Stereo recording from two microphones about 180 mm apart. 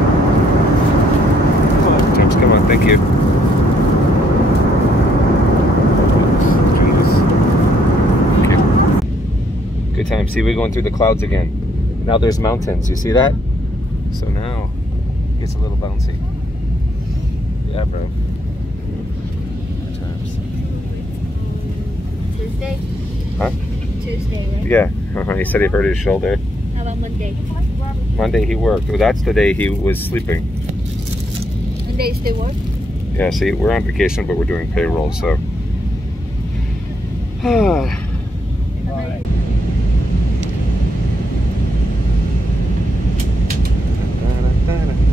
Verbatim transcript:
Thanks, come on, thank you. Good time. See, we're going through the clouds again. Now there's mountains. You see that? So now it gets a little bouncy. Yeah, bro. Good times. Tuesday? Huh? Tuesday, right? Yeah. Uh-huh. He said he hurt his shoulder. How about Monday? Monday he worked. Well, that's the day he was sleeping. Monday still work? Yeah, see, we're on vacation, but we're doing payroll, so. Bye.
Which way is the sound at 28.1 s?
Centre (ahead or behind).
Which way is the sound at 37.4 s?
Centre (ahead or behind).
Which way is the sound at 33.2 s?
Centre (ahead or behind).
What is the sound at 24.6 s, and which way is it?
Speech, 10° left (ahead or behind).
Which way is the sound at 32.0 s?
60° right (ahead or behind).